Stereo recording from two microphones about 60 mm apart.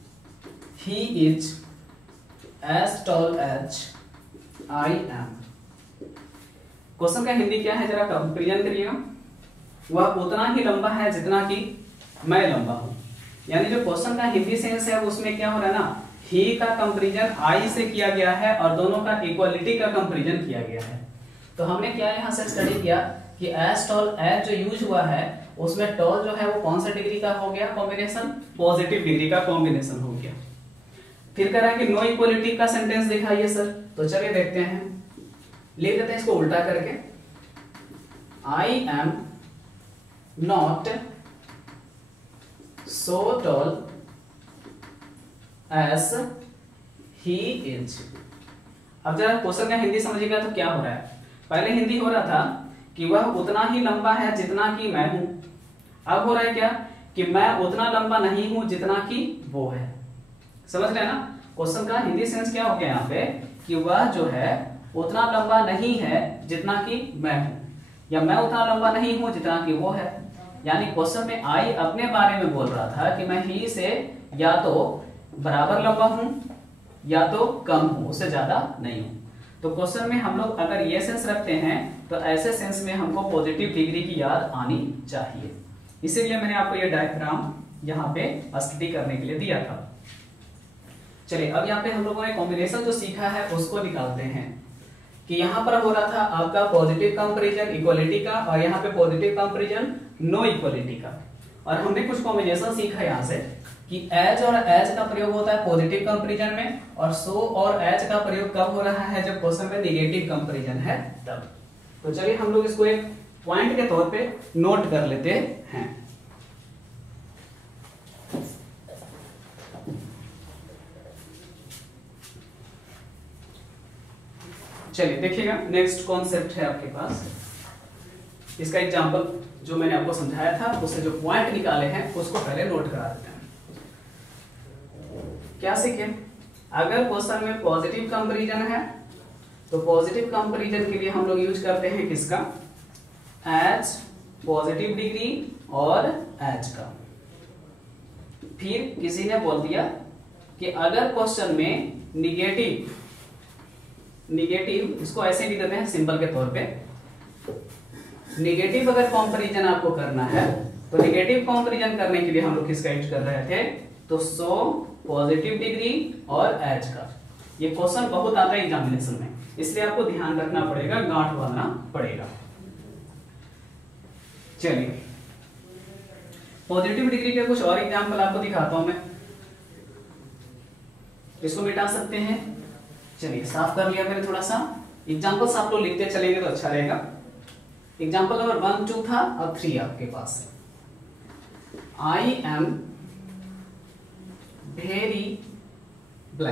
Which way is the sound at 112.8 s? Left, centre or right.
Right.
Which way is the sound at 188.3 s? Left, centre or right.
Centre.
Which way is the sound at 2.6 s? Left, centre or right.
Centre.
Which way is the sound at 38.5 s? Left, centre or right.
Centre.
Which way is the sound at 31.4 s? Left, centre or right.
Centre.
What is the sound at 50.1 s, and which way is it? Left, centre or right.
A woman's voice, centre.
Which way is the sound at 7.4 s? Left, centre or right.
Centre.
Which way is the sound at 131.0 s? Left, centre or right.
Centre.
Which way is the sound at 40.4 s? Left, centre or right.
Centre.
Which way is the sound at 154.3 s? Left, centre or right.
Centre.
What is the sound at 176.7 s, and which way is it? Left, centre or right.
Speech, centre.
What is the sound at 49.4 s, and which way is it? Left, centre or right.
Speech, centre.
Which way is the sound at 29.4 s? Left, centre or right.
Centre.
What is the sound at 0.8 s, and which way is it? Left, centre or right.
Speech, centre.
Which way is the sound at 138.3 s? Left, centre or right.
Centre.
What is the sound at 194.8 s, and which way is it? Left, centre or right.
Speech, centre.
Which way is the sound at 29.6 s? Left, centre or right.
Centre.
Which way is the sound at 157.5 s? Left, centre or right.
Centre.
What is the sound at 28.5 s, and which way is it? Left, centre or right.
Speech, right.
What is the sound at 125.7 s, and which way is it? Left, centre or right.
Speech, centre.